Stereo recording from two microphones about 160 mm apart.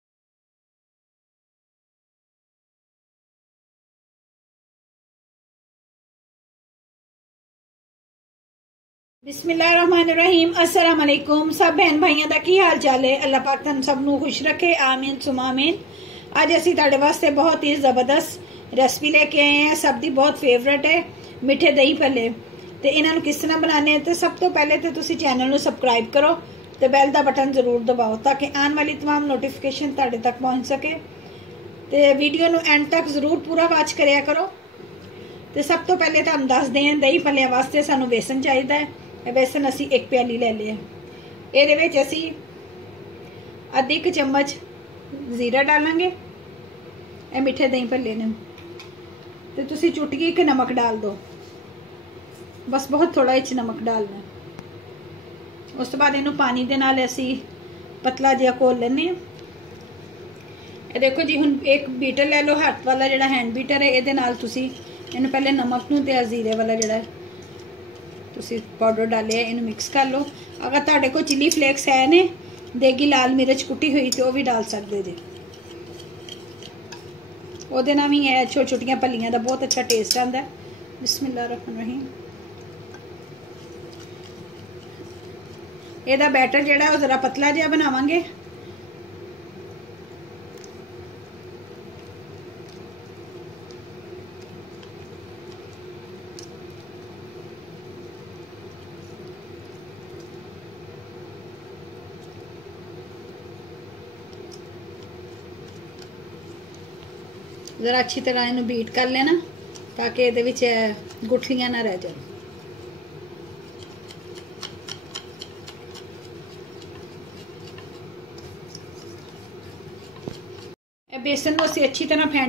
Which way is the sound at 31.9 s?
45° right (ahead or behind).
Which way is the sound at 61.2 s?
45° right (ahead or behind).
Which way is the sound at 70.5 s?
45° right (ahead or behind).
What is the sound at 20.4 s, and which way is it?
A woman's voice, 45° right (ahead or behind).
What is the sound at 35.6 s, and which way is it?
A woman's voice, 45° right (ahead or behind).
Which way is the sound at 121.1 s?
45° right (ahead or behind).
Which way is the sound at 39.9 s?
40° right (ahead or behind).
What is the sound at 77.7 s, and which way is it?
A woman's voice, 45° right (ahead or behind).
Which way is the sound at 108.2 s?
55° right (ahead or behind).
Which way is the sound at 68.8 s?
50° right (ahead or behind).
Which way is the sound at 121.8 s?
40° right (ahead or behind).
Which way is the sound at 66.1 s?
45° right (ahead or behind).